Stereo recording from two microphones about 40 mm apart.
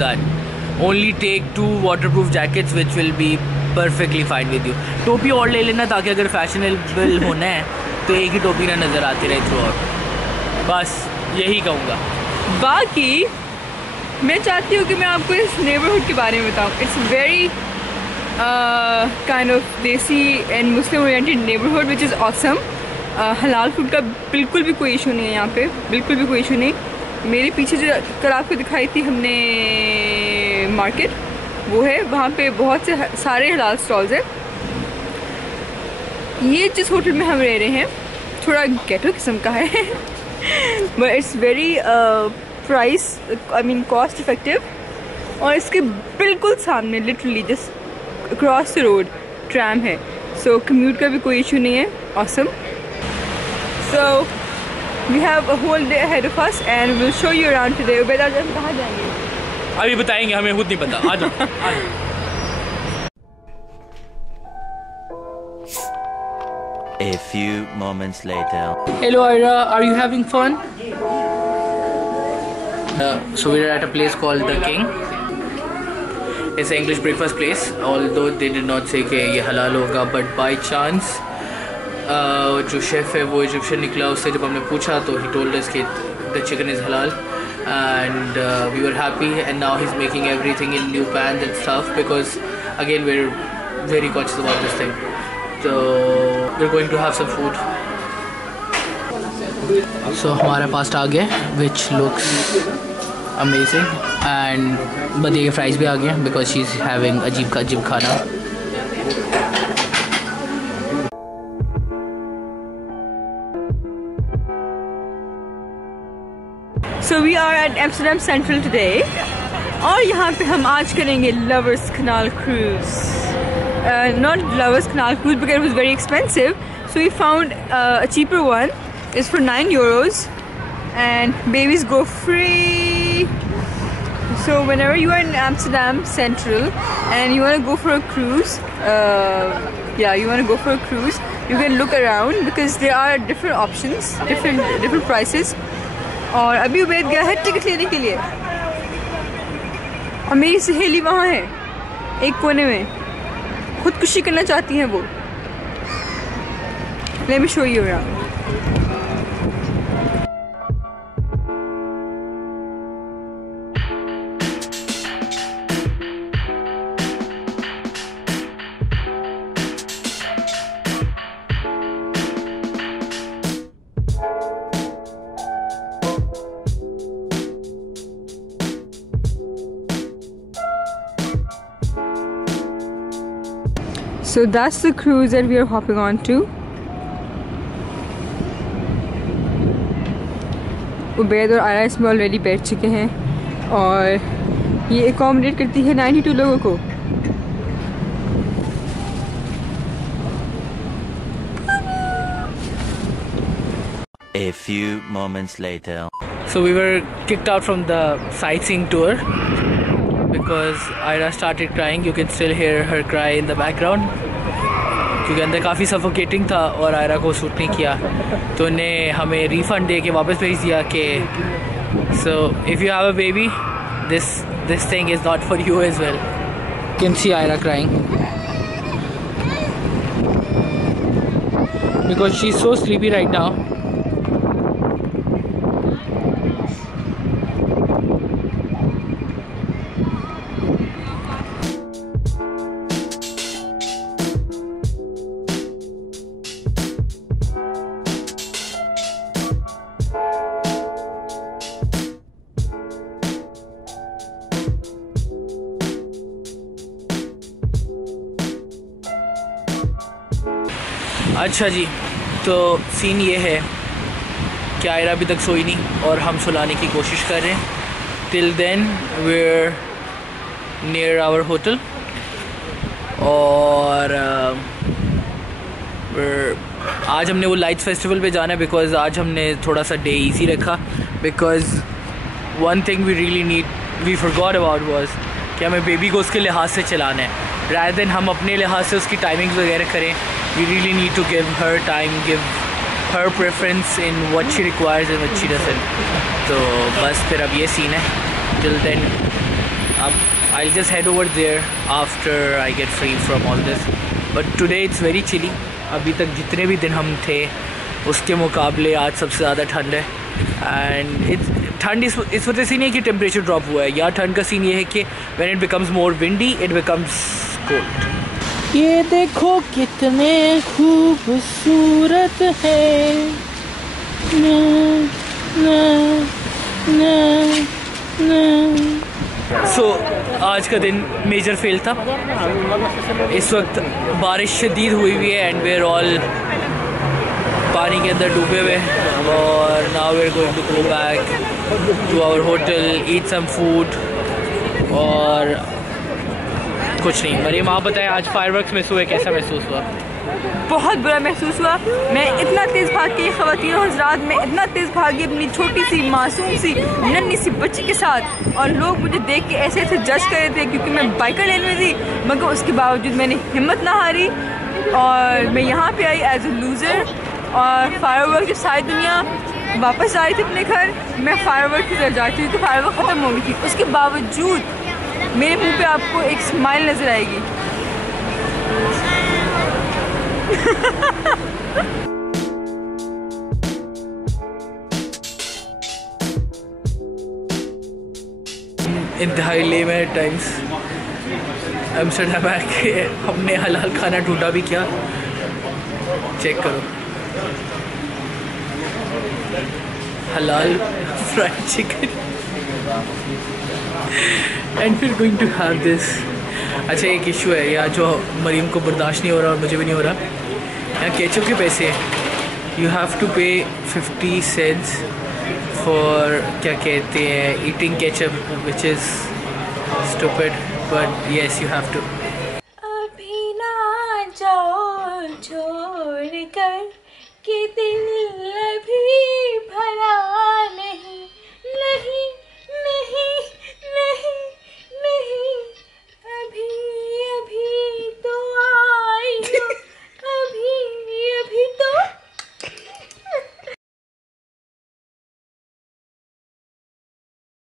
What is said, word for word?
Done. Only take two waterproof jackets which will be perfectly fine with you. टोपी और ले लेना ताकि अगर फैशनेबल होना है तो एक ही टोपी ना नज़र आती रहे थ्रू आउट, बस यही कहूँगा। बाकी मैं चाहती हूँ कि मैं आपको इस नेबरहुड के बारे में बताऊँ। इट्स वेरी काइंड ऑफ देसी and Muslim oriented neighbourhood which is awesome. हलाल फूड का बिल्कुल भी कोई इशू नहीं है यहाँ पे, बिल्कुल भी कोई इशू नहीं। मेरे पीछे जो कल आपको दिखाई थी हमने मार्केट, वो है, वहाँ पे बहुत से सारे हलाल स्टॉल्स हैं। ये जिस होटल में हम रह रहे हैं थोड़ा गेटो किस्म का है but it's very price I mean cost effective. और इसके बिल्कुल सामने literally just across the road tram है, सो so, कम्यूट का भी कोई इशू नहीं है। Awesome. So we have a whole day ahead of us and will show you around today. Ubaid आज हम कहाँ जाएंगे अभी बताएंगे, हमें खुद नहीं पता। आ जाओ। A few moments later. Hello Ira, are you having fun? Uh, so we are at a place called The King. It's an English breakfast place. Although they did not say कि ये हलाल होगा, but by chance uh, जो chef है वो Egyptian निकला। उससे जब हमने पूछा तो he told us कि the chicken is halal. And uh, we were happy, and now he's making everything in new pans and stuff because again we're very conscious about this thing. So we're going to have some food. So हमारा past आ गया which looks amazing, and बदिया के fries भी आ गए because she's having अजीब का अजीब खाना। So we are at Amsterdam Central today, और यहाँ पे हम आज करेंगे Lovers Canal cruise. Uh, not Lovers Canal cruise because it was very expensive, so we found uh, a cheaper one. It's for nine euros, and babies go free. So whenever you are in Amsterdam Central and you want to go for a cruise, uh, yeah, you want to go for a cruise, you can look around because there are different options, different different prices. और अभी उबैद गया है ticket लेने के लिए, और मेरी सहेली वहाँ है एक कोने में, खुदकुशी करना चाहती हैं वो। Let me show you around. So that's the cruise that we are hopping on to. Ubaid और आयरा इसमें ऑलरेडी बैठ चुके हैं, और ये अकोमोडेट करती है बानवे लोगों को। A few moments later. So we were kicked out from the sightseeing tour because Ira started crying. You can still hear her cry in the background क्योंकि अंदर काफ़ी सफोकेटिंग था और आयरा को सूट नहीं किया, तो उन्हें हमें रिफ़ंड दे के वापस भेज दिया कि so if you have a baby, this this thing is not for you as well. You can see Ira crying because she's so sleepy right now. अच्छा जी, तो सीन ये है कि आयरा अभी तक सोई नहीं और हम सुलाने की कोशिश कर रहे हैं। Till then where near our hotel और uh, आज हमने वो लाइट्स फेस्टिवल पे जाना है बिकॉज़ आज हमने थोड़ा सा डे इजी रखा because one thing we really need we forgot about was कि हमें बेबी को उसके लिहाज से चलाना है रादर देन हम अपने लिहाज से उसकी टाइमिंग्स वगैरह करें। We really need to give her time, give her preference in what she requires and what she doesn't. तो बस फिर अब ये सीन है। Till then, अब I'll just head over there after I get free from all this. But today it's very chilly. अभी तक जितने भी दिन हम थे उसके मुकाबले आज सबसे ज़्यादा ठंड है। And it's ठंड इस इस वजह से नहीं है कि टेम्परेचर ड्रॉप हुआ है, या ठंड का सीन ये है कि when it becomes more windy, it becomes cold. ये देखो कितने खूबसूरत है ना ना ना ना। सो so, आज का दिन मेजर फेल था। इस वक्त बारिश शदीद हुई हुई है एंड वी आर ऑल पानी के अंदर डूबे हुए और now we are going to go back to our hotel, eat some food और कुछ नहीं। मरीम आप बताएं, आज फायरवर्क्स महसूस हुए, कैसा महसूस हुआ? बहुत बुरा महसूस हुआ। मैं इतना तेज़ भाग के ख़वातीन और हज़रात में इतना तेज़ भागी अपनी छोटी सी मासूम सी नन्ही सी बच्ची के साथ और लोग मुझे देख के ऐसे ऐसे जज कर रहे थे क्योंकि मैं बाइकर लेन में थी, मगर उसके बावजूद मैंने हिम्मत ना हारी और मैं यहाँ पे आई एज ए लूज़र। और फायरवर्क की सारी दुनिया वापस आई थी अपने घर, मैं फायरवर्क की तरफ जाती थी तो फायरवर्क ख़त्म हो गई थी। उसके बावजूद मेरे मुंह पे आपको एक स्माइल नजर आएगी। इंतहाई लेम है टाइम्स। एम्स्टर्डम के हमने हलाल खाना ढूंढा भी क्या, चेक करो, हलाल फ्राइड चिकन एंड फिर गोइंग टू हैव दिस। अच्छा एक इशू है यहाँ जो मरीम को बर्दाश्त नहीं हो रहा और मुझे भी नहीं हो रहा, यहाँ केचप के पैसे हैं, यू हैव टू पे फिफ्टी सेंट्स फॉर क्या कहते हैं eating ketchup which is stupid but yes you have to. अभी ना जाओ छोड़ कर कि दिल अभी भरा नहीं नहीं नहीं नहीं नहीं अभी अभी तो आई हो अभी अभी तो।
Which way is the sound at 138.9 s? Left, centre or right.
Left.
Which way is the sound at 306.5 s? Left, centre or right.
Right.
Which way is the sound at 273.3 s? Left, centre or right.
Centre.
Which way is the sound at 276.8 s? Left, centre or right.
Centre.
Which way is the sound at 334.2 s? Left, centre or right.
Centre.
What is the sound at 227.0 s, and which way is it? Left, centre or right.
Speech, centre.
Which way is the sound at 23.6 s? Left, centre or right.
Centre.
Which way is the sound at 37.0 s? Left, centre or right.
Centre.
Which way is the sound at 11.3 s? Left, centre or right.
Centre.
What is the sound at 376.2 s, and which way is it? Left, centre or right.
A woman's voice, centre.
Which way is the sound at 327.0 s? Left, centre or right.
Centre.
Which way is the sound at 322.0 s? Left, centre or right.
Centre.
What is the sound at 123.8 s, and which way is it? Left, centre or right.
Speech, centre.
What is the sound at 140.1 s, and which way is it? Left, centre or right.
Speech, left.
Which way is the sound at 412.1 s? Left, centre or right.
Centre.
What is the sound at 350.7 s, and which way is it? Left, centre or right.
Speech, centre.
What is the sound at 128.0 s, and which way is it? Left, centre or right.
Speech, centre.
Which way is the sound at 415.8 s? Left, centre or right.
Centre.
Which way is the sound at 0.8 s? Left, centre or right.
Centre.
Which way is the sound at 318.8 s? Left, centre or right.
Centre.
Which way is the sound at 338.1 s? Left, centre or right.
Right.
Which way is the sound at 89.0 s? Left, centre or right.
Centre.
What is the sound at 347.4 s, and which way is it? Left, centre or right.
Speech, left.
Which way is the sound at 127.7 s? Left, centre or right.
Centre.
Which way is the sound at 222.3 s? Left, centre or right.
Centre.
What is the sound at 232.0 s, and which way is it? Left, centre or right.
Speech, centre.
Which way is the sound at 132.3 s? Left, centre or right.
Centre.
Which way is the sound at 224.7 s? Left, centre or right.
Centre.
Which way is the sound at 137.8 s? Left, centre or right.
Left.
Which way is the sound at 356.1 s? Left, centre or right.
Centre.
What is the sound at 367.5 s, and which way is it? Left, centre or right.
A woman's voice, centre.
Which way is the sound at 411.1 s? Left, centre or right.
Centre.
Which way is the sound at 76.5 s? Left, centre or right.
Centre.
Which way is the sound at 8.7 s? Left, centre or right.
Right.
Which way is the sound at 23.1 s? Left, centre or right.
Centre.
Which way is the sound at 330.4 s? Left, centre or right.
Centre.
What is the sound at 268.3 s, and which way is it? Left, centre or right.
Speech, centre.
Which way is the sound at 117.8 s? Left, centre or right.
Centre.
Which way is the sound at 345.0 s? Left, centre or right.
Centre.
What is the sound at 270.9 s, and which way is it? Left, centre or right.
Speech, centre.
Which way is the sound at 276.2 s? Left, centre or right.
Centre.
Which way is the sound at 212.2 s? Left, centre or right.
Centre.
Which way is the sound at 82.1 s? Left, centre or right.
Centre.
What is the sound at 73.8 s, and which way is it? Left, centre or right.
Speech, left.